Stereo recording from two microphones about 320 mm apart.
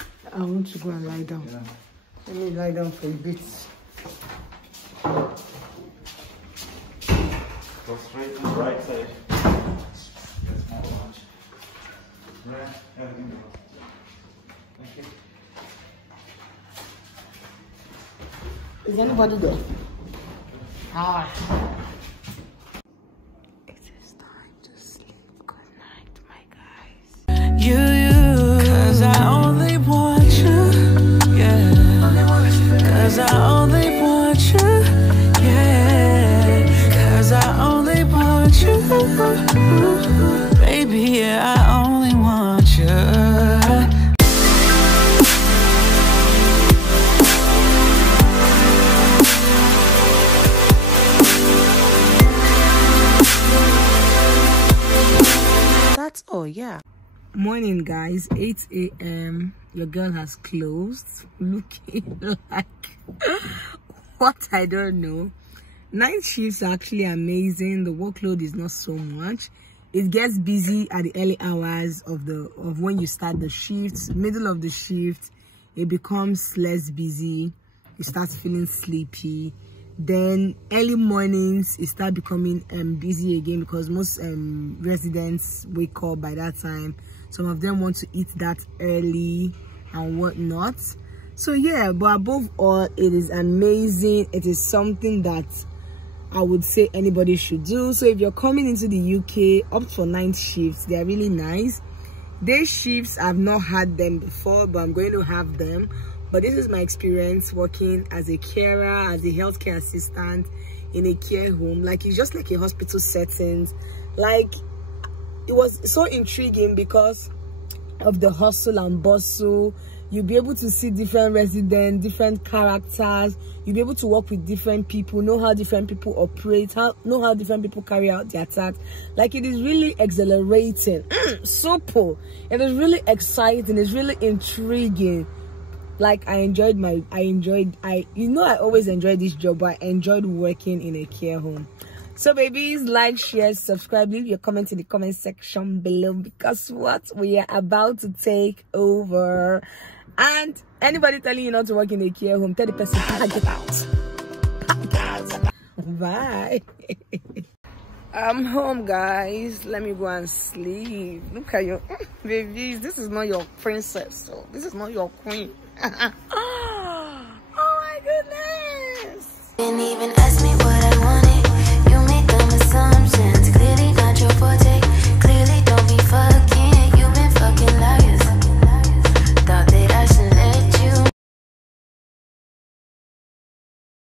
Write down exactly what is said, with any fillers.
I want to go and lie down. Yeah. Let me lie down for a bit. Go straight to the right side. That's more much. Right, everything goes. Thank you. Is anybody there? Ah. It is time to sleep. Good night, my guys. You, you, cause I only want you. Yeah. Cause I only want you. Yeah. Cause I only want you. Baby, yeah, I only want you. Oh yeah. Morning guys, eight A M Your girl has closed, looking like what I don't know. Night shifts are actually amazing. The workload is not so much. It gets busy at the early hours of the of when you start the shift. Middle of the shift, it becomes less busy. You start feeling sleepy. Then early mornings it start becoming um busy again, because most um residents wake up by that time. Some of them want to eat that early and whatnot. So yeah, but above all, it is amazing. It is something that I would say anybody should do. So if you're coming into the U K, opt for night shifts. They are really nice. Day shifts, I've not had them before, but I'm going to have them. But this is my experience working as a carer, as a healthcare assistant in a care home. Like, it's just like a hospital setting. Like, it was so intriguing because of the hustle and bustle. You'll be able to see different residents, different characters. You'll be able to work with different people, know how different people operate, how know how different people carry out their tasks. Like, it is really exhilarating. Mm, super. It is really exciting. It's really intriguing. Like, I enjoyed my, I enjoyed, I, you know, I always enjoy this job, but I enjoyed working in a care home. So babies, like, share, subscribe, leave your comment in the comment section below, because what we are about to take over. And anybody telling you not to work in a care home, tell the person, get out. Get out. Bye. I'm home, guys. Let me go and sleep. Look at you, babies. This is not your princess, so this is not your queen. Oh my goodness. Didn't even ask me what I wanted. You made them assumptions. Clearly not your forte. Clearly don't be fucking. You've been fucking liars. Thought that I should let you.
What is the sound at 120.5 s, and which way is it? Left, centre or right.
Speech, centre.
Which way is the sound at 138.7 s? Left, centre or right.
Centre.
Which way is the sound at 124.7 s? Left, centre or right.
Right.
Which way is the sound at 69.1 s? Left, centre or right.
Centre.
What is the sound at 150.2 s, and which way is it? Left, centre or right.
A man's voice, centre.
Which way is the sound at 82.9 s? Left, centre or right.
Right.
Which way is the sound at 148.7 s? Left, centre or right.
Right.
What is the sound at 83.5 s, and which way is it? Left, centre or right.
Speech, centre.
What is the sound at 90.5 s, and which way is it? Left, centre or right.
Speech, centre.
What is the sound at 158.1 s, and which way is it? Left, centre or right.
A man's voice, centre.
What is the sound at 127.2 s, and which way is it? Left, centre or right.
Speech, centre.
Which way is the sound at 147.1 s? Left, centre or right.
Right.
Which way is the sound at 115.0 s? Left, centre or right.
Centre.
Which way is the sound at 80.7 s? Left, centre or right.
Centre.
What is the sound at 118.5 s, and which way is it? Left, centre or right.
Speech, centre.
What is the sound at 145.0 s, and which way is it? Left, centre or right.
Speech, centre.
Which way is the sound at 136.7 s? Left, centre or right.
Centre.